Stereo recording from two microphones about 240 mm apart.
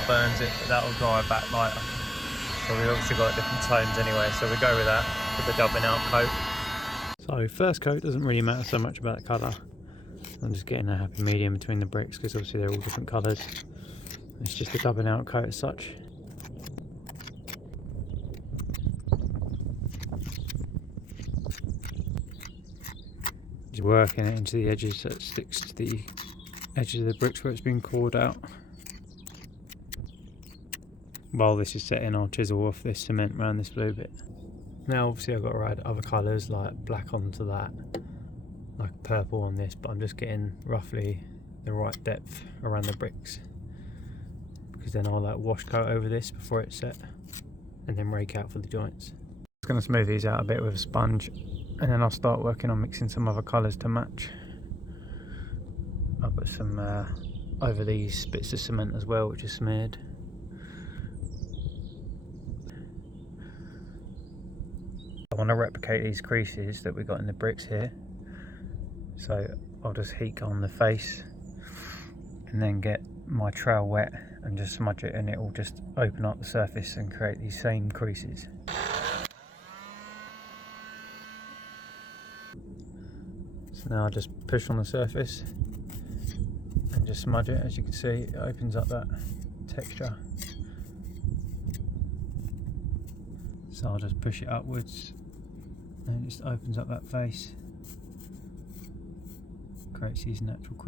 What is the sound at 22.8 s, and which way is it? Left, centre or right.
Speech, left.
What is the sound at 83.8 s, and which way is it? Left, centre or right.
Speech, centre.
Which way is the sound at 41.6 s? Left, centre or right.
Left.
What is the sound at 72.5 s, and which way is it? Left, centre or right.
Speech, centre.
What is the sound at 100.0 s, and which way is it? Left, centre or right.
Speech, left.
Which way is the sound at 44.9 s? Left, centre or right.
Left.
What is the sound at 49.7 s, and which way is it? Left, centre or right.
Speech, centre.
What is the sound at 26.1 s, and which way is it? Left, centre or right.
Single-lens reflex camera, left.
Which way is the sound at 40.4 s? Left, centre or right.
Left.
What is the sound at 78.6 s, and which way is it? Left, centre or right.
Mechanisms, right.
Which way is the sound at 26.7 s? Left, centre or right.
Left.